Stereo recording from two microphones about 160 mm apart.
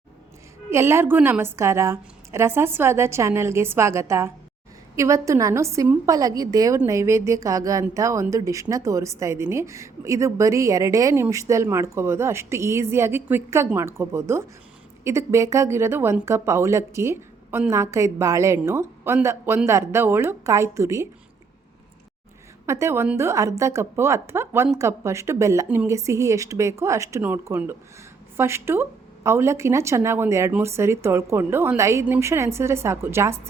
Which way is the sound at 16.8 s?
15° right (ahead or behind).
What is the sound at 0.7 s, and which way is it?
A woman's voice, 15° right (ahead or behind).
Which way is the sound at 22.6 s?
15° right (ahead or behind).